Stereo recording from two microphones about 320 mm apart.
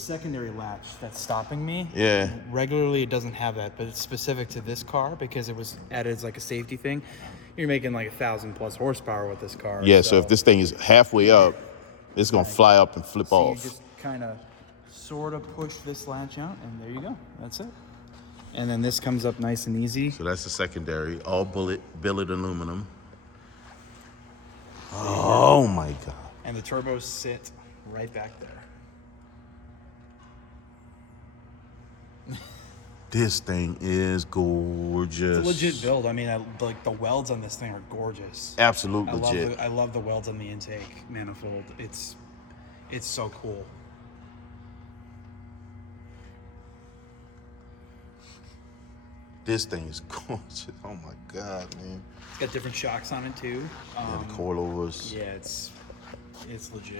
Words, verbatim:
secondary latch that's stopping me. Yeah. Regularly, it doesn't have that, but it's specific to this car because it was added as like a safety thing. You're making like a thousand plus horsepower with this car. Yeah. So, so if this thing is halfway up, it's gonna fly up and flip so off. You just kind of, sort of push this latch out, and there you go. That's it. And then this comes up nice and easy. So that's the secondary, all bullet billet aluminum. Oh my God. And the turbos sit right back there. This thing is gorgeous. It's a legit build. I mean, I, like the welds on this thing are gorgeous. Absolute I legit. Love the, I love the welds on the intake manifold. It's, it's so cool. This thing is gorgeous. Oh my God, man. It's got different shocks on it too. Um, yeah, the coilovers. Yeah, it's, it's legit.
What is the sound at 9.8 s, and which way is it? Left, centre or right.
Speech, left.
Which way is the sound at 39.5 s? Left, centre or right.
Left.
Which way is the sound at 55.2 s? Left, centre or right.
Left.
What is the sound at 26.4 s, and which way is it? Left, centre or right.
A man's voice, left.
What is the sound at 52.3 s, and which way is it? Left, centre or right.
A man's voice, left.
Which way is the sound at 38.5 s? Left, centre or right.
Centre.